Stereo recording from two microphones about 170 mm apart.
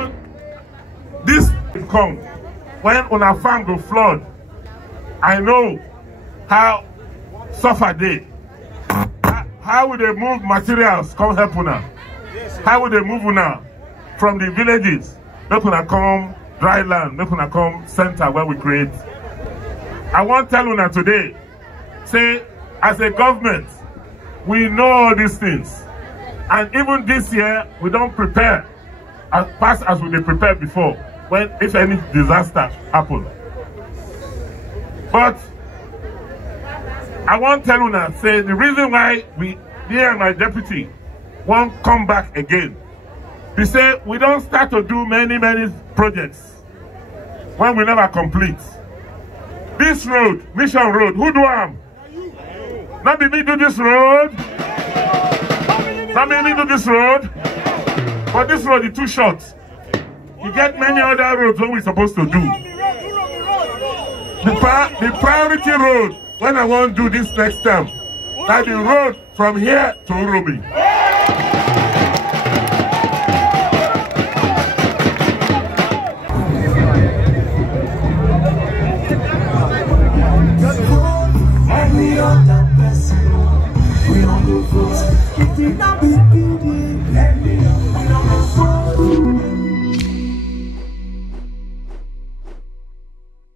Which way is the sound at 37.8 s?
5° left (ahead or behind).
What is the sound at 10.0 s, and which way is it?
A man's voice, 20° right (ahead or behind).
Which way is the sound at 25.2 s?
10° left (ahead or behind).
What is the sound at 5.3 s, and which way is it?
Speech, 15° right (ahead or behind).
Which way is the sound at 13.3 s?
Centre (ahead or behind).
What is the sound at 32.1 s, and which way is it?
A man's voice, 10° right (ahead or behind).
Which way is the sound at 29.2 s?
5° left (ahead or behind).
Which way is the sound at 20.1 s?
5° right (ahead or behind).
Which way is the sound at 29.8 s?
10° right (ahead or behind).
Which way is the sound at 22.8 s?
5° right (ahead or behind).